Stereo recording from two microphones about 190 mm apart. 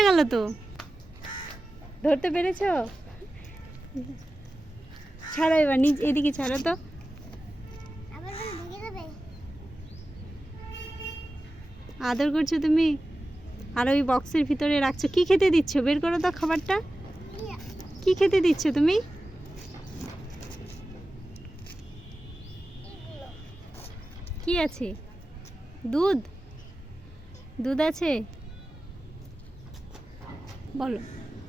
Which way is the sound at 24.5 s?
5° left (ahead or behind).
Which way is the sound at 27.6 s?
5° left (ahead or behind).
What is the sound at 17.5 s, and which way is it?
Dog, centre (ahead or behind).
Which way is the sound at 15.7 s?
5° left (ahead or behind).